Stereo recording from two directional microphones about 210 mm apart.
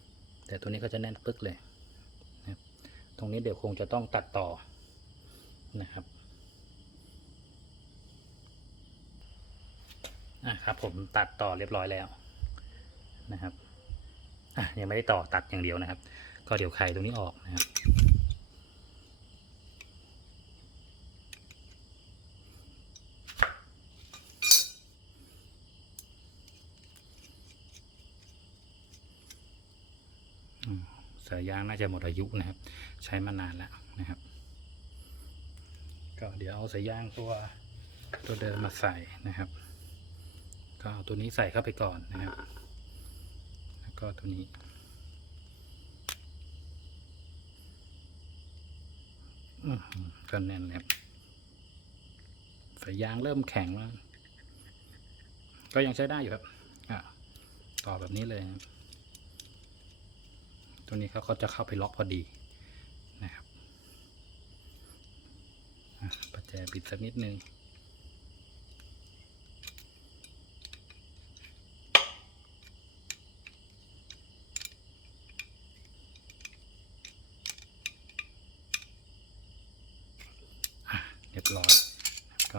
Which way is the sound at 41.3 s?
55° right (ahead or behind).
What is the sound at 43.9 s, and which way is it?
Speech, 55° right (ahead or behind).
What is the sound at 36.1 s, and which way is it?
Speech, 50° right (ahead or behind).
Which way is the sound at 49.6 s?
60° right (ahead or behind).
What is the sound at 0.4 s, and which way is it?
Speech, 15° right (ahead or behind).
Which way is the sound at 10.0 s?
20° right (ahead or behind).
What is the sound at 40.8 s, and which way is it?
Speech, 55° right (ahead or behind).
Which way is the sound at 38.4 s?
55° right (ahead or behind).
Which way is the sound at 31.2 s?
55° right (ahead or behind).